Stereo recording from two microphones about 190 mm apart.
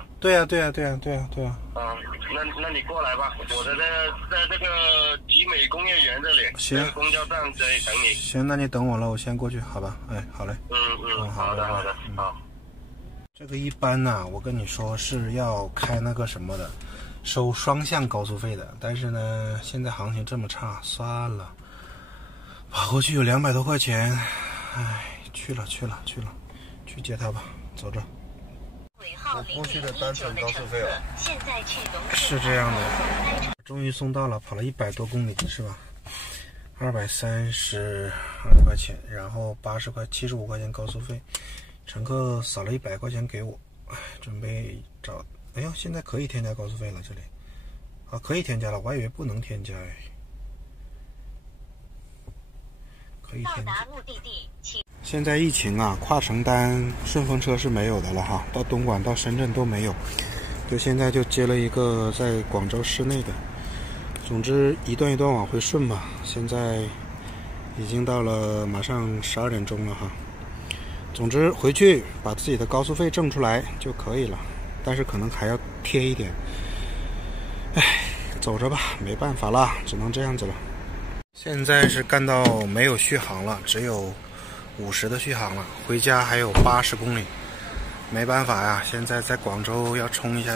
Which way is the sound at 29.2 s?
15° right (ahead or behind).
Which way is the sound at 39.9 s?
10° right (ahead or behind).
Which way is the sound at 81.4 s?
15° left (ahead or behind).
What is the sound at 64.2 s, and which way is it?
Speech, 5° right (ahead or behind).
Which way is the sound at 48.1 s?
10° right (ahead or behind).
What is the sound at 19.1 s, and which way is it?
Speech, 20° right (ahead or behind).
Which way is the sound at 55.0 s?
5° right (ahead or behind).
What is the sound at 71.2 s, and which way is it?
A man's voice, centre (ahead or behind).